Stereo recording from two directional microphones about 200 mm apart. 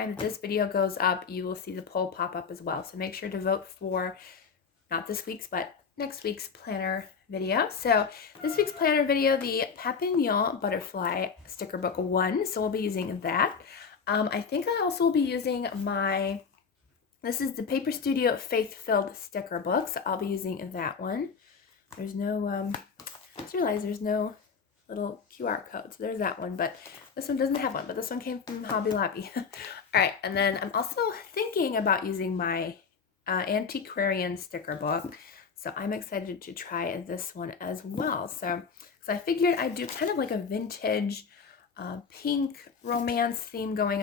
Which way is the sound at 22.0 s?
45° left (ahead or behind).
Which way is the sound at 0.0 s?
50° left (ahead or behind).